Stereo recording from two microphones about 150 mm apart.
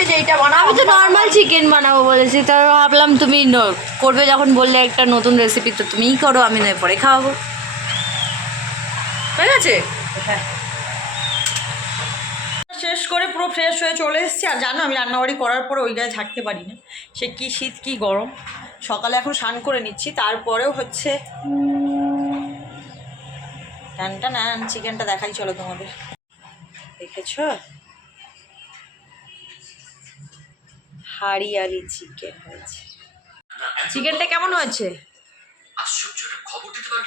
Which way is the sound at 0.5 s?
40° right (ahead or behind).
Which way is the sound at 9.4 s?
10° right (ahead or behind).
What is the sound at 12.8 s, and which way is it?
A woman's voice, 10° left (ahead or behind).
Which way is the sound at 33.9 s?
Centre (ahead or behind).